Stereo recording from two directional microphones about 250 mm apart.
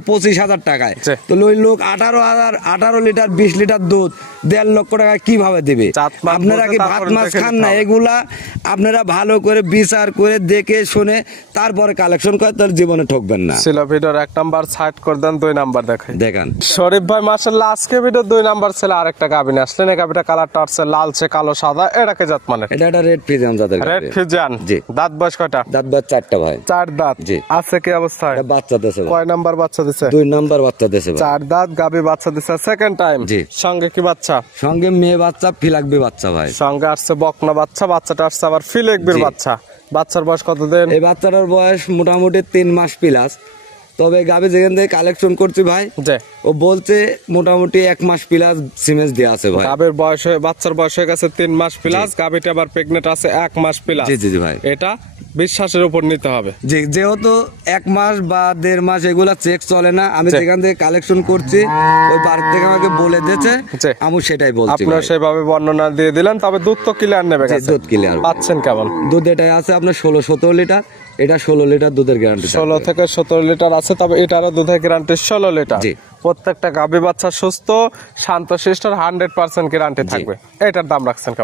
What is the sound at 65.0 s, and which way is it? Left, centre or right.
A man's voice, centre.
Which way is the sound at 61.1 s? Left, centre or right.
Left.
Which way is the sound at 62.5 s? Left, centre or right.
Left.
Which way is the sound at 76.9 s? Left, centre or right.
Centre.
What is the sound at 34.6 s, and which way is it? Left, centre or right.
A man's voice, left.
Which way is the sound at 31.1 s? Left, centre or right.
Centre.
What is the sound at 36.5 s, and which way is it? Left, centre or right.
Speech, centre.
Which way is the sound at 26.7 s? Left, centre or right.
Centre.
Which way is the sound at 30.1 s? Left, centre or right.
Left.